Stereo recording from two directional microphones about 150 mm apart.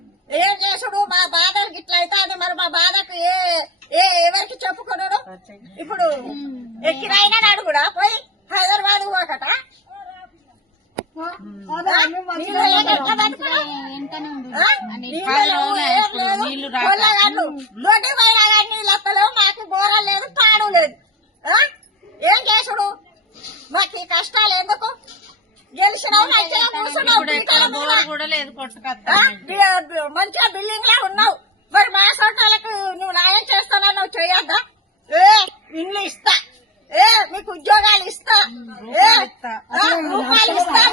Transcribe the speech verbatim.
ఏం చేసుడు మా బాధ ఇట్లా అయితే మరి మా బాధకు ఏ ఏ ఎవరికి చెప్పుకున్నాడు ఇప్పుడు ఎక్కిరైనా నాడు కూడా పోయి హైదరాబాద్ పోకట దొడ్డి పోయినా కానీ నీళ్ళు వస్తలేవు మాకు బోరం లేదు తాడు లేదు ఏం చేసుడు మాకు ఈ కష్టాలు ఎందుకు గెలిచినావు మంచిగా కూర్చున్నావు మంచిగా బిల్డింగ్ లా ఉన్నావు మరి మా సొంతాలకు నువ్వు న్యాయం చేస్తానా నువ్వు చేయొద్దా ఏ ఇల్లు ఇస్తా ఏ మీకు ఉద్యోగాలు ఇస్తా ఏ రూపాయలు ఇస్తా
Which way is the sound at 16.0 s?
25° right (ahead or behind).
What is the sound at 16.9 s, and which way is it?
A woman's voice, 25° right (ahead or behind).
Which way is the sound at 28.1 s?
5° left (ahead or behind).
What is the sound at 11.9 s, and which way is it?
A woman's voice, 25° right (ahead or behind).